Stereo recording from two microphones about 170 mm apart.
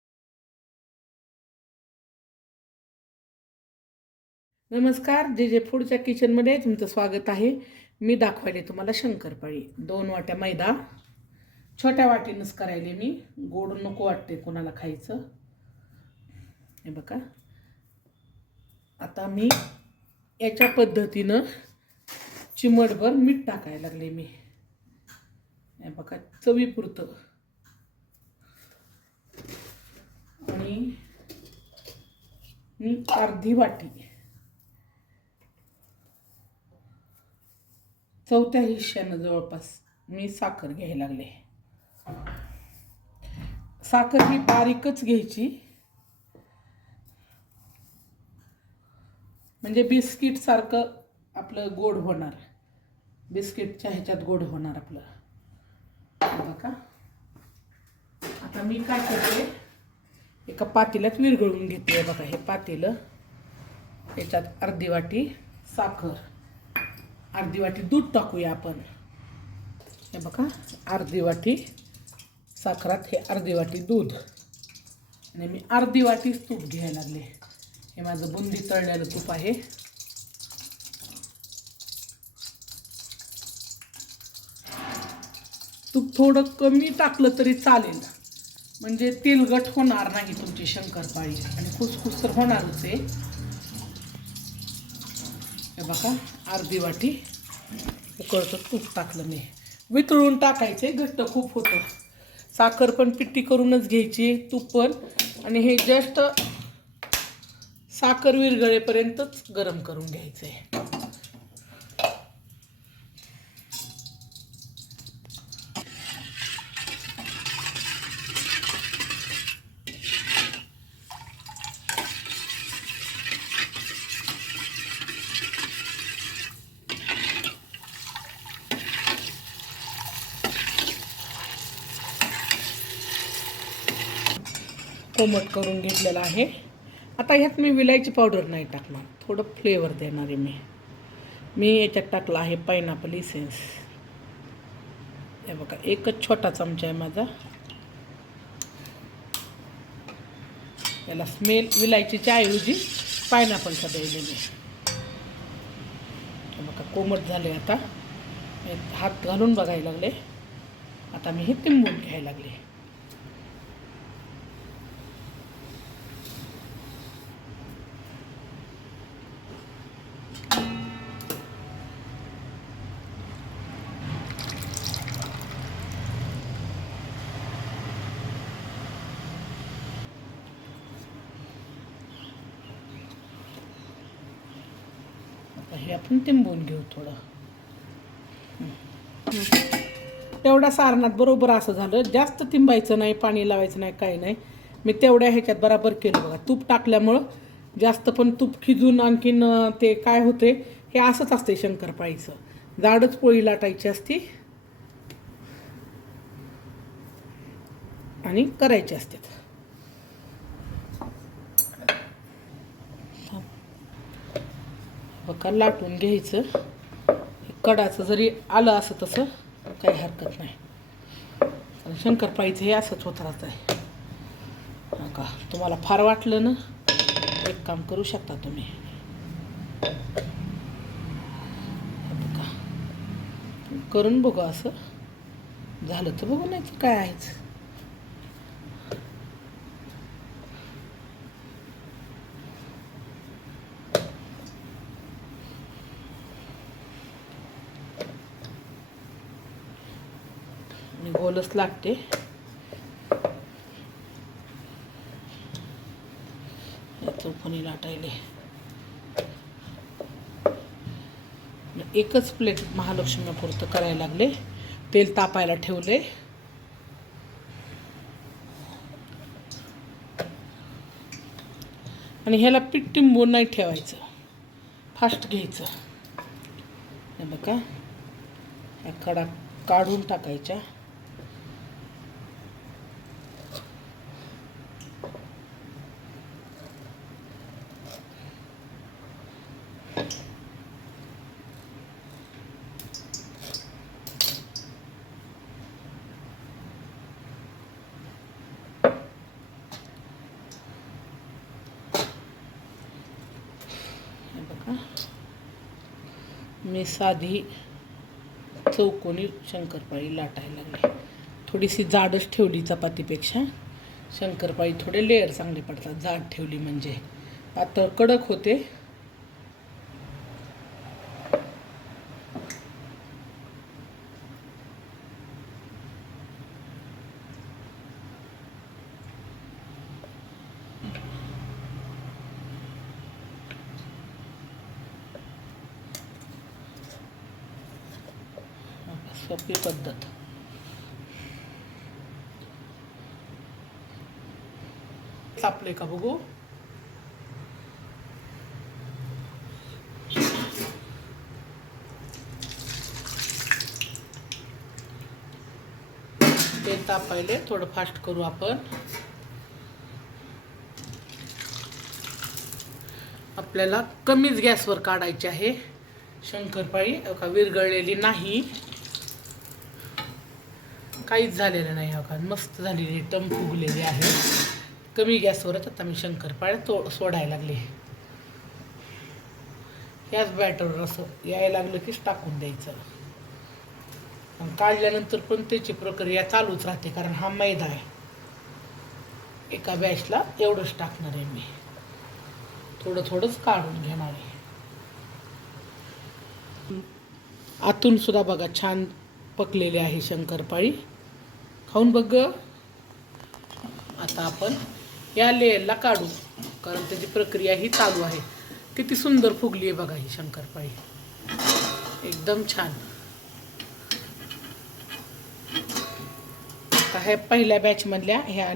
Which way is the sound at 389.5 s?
50° left (ahead or behind).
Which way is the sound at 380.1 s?
50° left (ahead or behind).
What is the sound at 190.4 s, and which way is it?
Speech, 40° left (ahead or behind).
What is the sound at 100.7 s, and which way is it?
Speech, 50° left (ahead or behind).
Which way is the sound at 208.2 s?
45° left (ahead or behind).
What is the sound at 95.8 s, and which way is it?
Speech, 45° left (ahead or behind).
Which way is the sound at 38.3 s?
60° left (ahead or behind).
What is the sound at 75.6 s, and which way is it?
Speech, 75° left (ahead or behind).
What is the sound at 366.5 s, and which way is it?
Speech, 35° left (ahead or behind).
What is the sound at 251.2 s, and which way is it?
Speech, 30° left (ahead or behind).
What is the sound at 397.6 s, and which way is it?
A woman's voice, 40° left (ahead or behind).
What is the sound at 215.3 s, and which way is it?
Speech, 50° left (ahead or behind).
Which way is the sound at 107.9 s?
50° left (ahead or behind).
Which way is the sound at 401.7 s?
35° left (ahead or behind).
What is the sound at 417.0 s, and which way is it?
Speech, 25° left (ahead or behind).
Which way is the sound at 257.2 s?
40° left (ahead or behind).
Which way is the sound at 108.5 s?
30° left (ahead or behind).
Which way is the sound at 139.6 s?
45° left (ahead or behind).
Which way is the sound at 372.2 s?
30° left (ahead or behind).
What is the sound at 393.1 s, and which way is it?
A woman's voice, 30° left (ahead or behind).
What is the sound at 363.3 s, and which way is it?
A woman's voice, 20° left (ahead or behind).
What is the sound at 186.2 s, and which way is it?
Speech, 55° left (ahead or behind).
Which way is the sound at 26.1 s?
60° left (ahead or behind).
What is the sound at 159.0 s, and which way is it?
Speech, 40° left (ahead or behind).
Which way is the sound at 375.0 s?
35° left (ahead or behind).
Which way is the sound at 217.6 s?
40° left (ahead or behind).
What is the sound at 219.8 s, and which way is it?
Speech, 50° left (ahead or behind).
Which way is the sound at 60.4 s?
25° left (ahead or behind).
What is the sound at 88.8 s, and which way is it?
Speech, 75° left (ahead or behind).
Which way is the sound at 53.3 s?
50° left (ahead or behind).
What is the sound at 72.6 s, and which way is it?
Speech, 30° left (ahead or behind).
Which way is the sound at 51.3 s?
55° left (ahead or behind).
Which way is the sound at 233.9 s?
55° left (ahead or behind).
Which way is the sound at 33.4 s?
55° left (ahead or behind).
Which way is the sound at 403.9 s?
35° left (ahead or behind).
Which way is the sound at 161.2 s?
50° left (ahead or behind).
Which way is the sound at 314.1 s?
55° left (ahead or behind).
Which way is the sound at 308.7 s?
60° left (ahead or behind).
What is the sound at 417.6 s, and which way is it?
Speech, 45° left (ahead or behind).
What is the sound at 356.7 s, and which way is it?
Speech, 35° left (ahead or behind).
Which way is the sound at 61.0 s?
55° left (ahead or behind).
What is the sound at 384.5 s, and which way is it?
Speech, 45° left (ahead or behind).